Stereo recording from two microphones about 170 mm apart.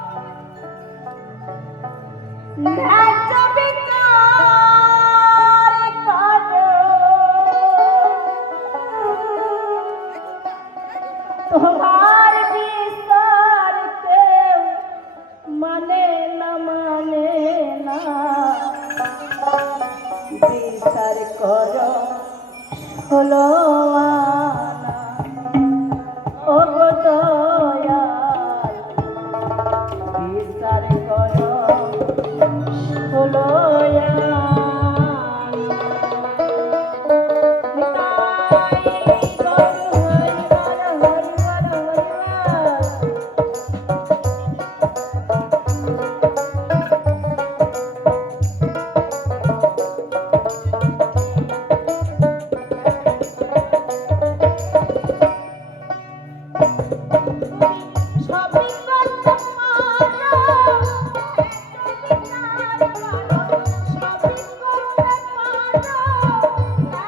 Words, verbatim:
তোমার বিচার কেউ মানে না মানে না বিচার করো হলো আনা ও গো দয়াল বিচার করো হলো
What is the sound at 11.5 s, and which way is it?
Female singing, 20° right (ahead or behind).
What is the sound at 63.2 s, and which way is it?
Music, 20° right (ahead or behind).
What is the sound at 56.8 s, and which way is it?
Music, 20° right (ahead or behind).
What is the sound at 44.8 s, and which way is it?
Music, 20° right (ahead or behind).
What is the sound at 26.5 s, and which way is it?
Music, 20° right (ahead or behind).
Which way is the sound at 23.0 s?
20° right (ahead or behind).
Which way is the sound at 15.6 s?
20° right (ahead or behind).